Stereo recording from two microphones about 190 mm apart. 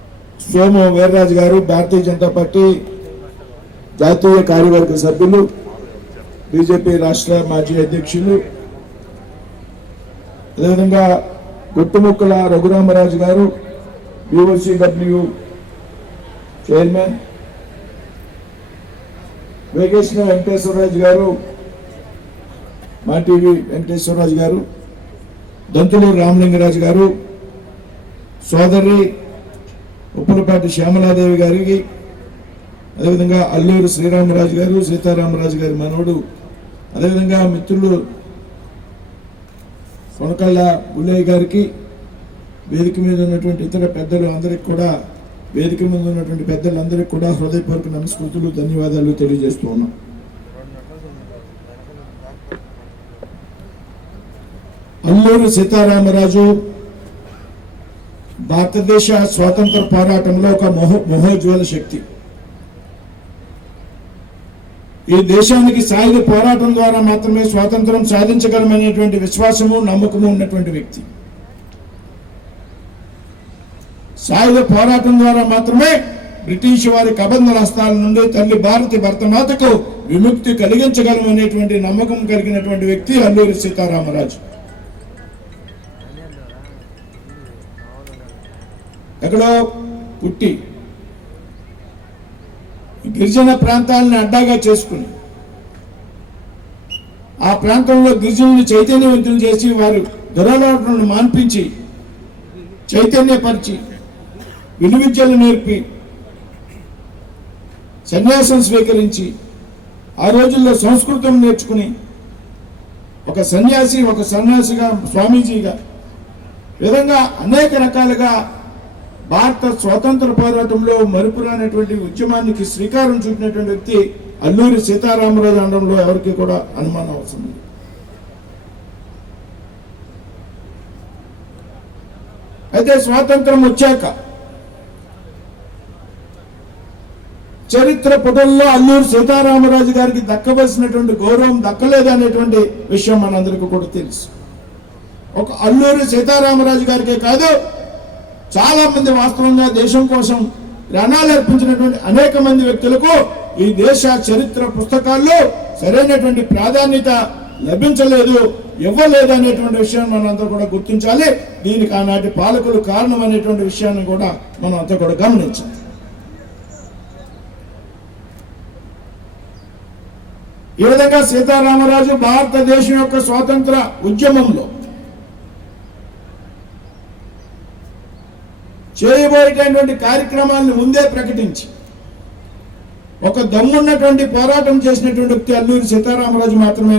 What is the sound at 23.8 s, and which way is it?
A man's voice, 55° left (ahead or behind).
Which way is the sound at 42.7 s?
50° left (ahead or behind).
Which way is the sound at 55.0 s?
50° left (ahead or behind).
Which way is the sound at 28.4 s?
50° left (ahead or behind).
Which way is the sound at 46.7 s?
50° left (ahead or behind).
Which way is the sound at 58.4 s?
50° left (ahead or behind).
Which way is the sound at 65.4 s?
50° left (ahead or behind).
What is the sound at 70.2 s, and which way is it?
Speech, 50° left (ahead or behind).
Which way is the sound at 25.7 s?
50° left (ahead or behind).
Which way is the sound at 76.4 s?
55° left (ahead or behind).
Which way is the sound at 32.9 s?
55° left (ahead or behind).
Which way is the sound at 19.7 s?
20° left (ahead or behind).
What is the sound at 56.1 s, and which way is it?
A man's voice, 50° left (ahead or behind).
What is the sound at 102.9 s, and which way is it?
A man's voice, 50° left (ahead or behind).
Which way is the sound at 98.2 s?
55° left (ahead or behind).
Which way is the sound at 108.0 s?
55° left (ahead or behind).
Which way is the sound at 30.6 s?
50° left (ahead or behind).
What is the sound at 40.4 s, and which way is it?
A man's voice, 50° left (ahead or behind).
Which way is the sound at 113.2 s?
55° left (ahead or behind).